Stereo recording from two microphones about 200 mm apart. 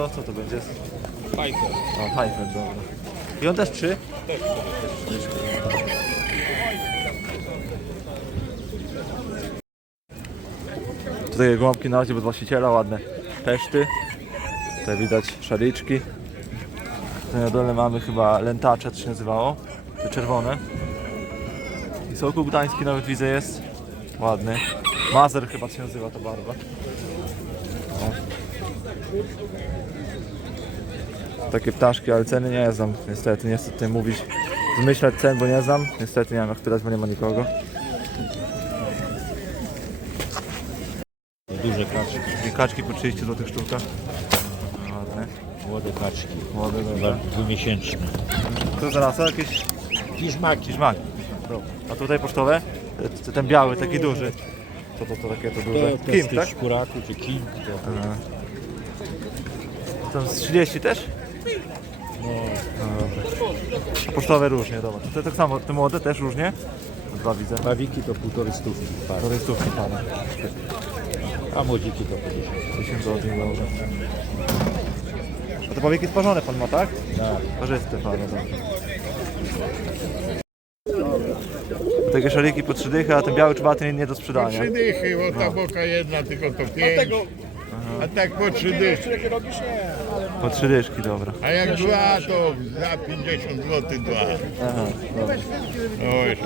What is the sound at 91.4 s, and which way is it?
A man's voice, 50° right (ahead or behind).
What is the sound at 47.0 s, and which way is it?
Speech, 30° left (ahead or behind).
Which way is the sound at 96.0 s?
50° right (ahead or behind).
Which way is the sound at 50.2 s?
20° left (ahead or behind).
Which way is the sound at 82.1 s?
Centre (ahead or behind).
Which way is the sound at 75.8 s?
Centre (ahead or behind).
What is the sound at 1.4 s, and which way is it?
Speech, 45° right (ahead or behind).